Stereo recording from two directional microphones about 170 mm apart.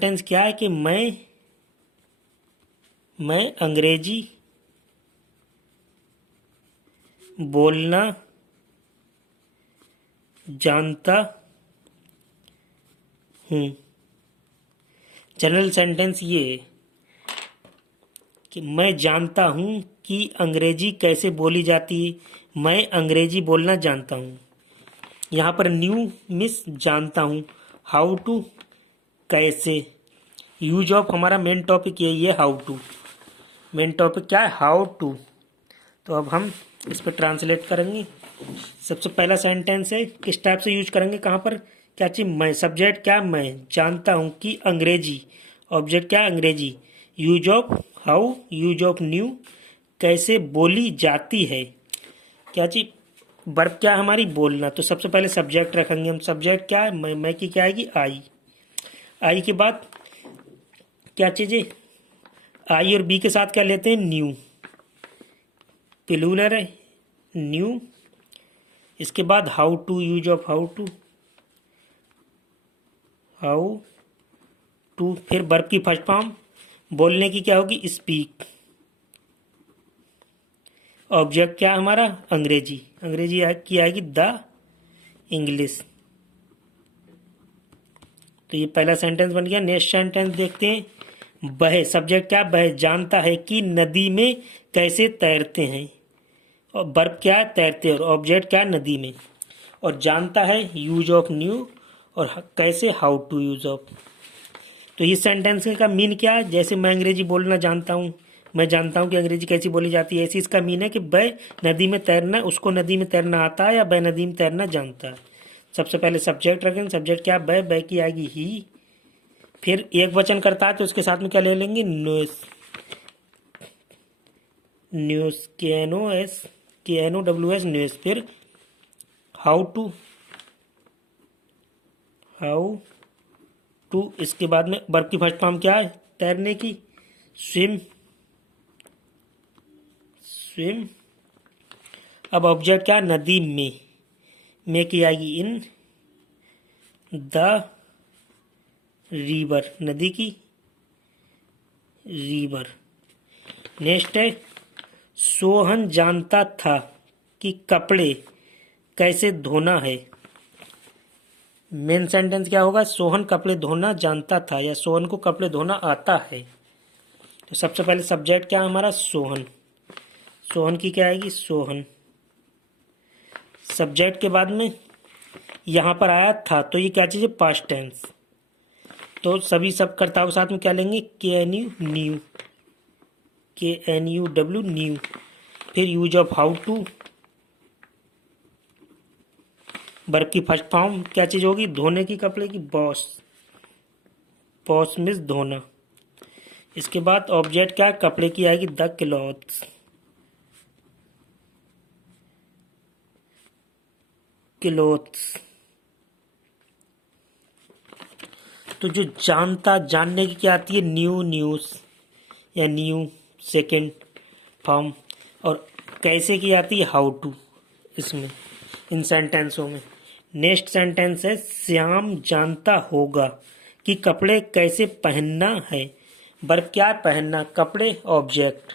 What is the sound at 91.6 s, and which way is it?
Speech, 50° right (ahead or behind).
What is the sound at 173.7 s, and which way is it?
Speech, 45° right (ahead or behind).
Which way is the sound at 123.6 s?
55° right (ahead or behind).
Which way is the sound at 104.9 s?
45° right (ahead or behind).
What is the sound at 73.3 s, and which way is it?
Speech, 50° right (ahead or behind).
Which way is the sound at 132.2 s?
50° right (ahead or behind).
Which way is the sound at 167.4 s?
45° right (ahead or behind).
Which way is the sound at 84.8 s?
50° right (ahead or behind).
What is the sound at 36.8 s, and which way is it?
Speech, 35° right (ahead or behind).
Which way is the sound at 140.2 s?
55° right (ahead or behind).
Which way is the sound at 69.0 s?
45° right (ahead or behind).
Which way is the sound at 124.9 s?
55° right (ahead or behind).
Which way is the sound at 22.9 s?
45° right (ahead or behind).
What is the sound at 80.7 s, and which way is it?
Speech, 50° right (ahead or behind).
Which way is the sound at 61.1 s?
55° right (ahead or behind).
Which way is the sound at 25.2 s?
35° right (ahead or behind).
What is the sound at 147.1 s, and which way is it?
Speech, 50° right (ahead or behind).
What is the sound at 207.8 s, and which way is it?
Speech, 35° right (ahead or behind).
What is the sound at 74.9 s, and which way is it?
Speech, 50° right (ahead or behind).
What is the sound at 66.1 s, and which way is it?
Speech, 55° right (ahead or behind).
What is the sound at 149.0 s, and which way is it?
Speech, 50° right (ahead or behind).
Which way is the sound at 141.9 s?
45° right (ahead or behind).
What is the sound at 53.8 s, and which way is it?
Speech, 30° right (ahead or behind).